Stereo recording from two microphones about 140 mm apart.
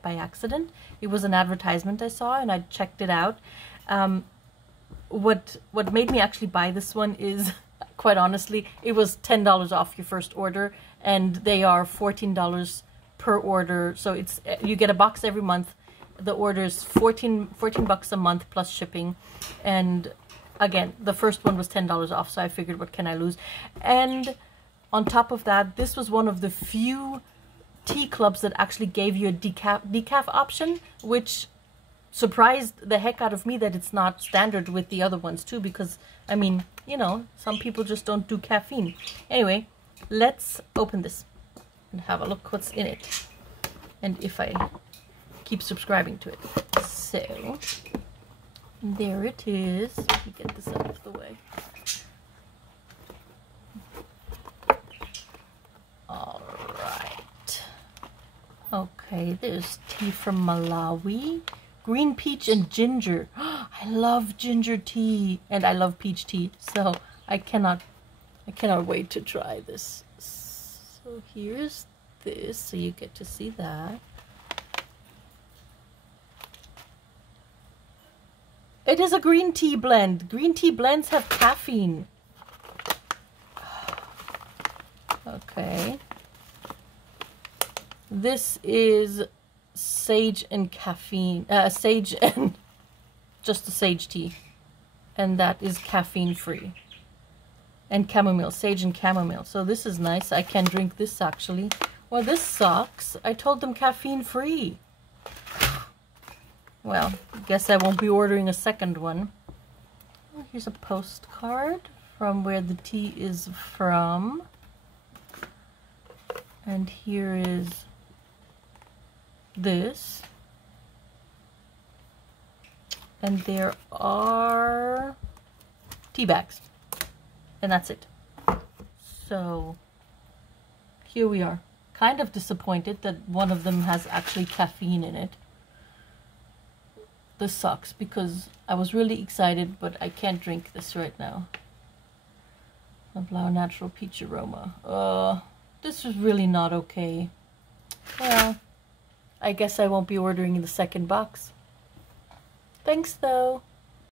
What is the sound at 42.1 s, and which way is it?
A woman's voice, 35° right (ahead or behind).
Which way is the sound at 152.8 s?
20° right (ahead or behind).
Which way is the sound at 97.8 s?
25° right (ahead or behind).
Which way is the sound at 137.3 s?
30° right (ahead or behind).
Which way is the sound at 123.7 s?
25° right (ahead or behind).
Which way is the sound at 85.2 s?
25° right (ahead or behind).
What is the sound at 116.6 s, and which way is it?
Speech, 20° right (ahead or behind).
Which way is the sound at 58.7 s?
25° right (ahead or behind).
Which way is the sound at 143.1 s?
35° right (ahead or behind).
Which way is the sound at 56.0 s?
25° right (ahead or behind).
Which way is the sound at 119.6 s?
20° right (ahead or behind).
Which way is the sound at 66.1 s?
35° right (ahead or behind).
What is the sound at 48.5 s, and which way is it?
Speech, 25° right (ahead or behind).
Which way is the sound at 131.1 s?
35° right (ahead or behind).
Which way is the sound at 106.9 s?
25° right (ahead or behind).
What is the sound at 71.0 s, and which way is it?
Speech, 25° right (ahead or behind).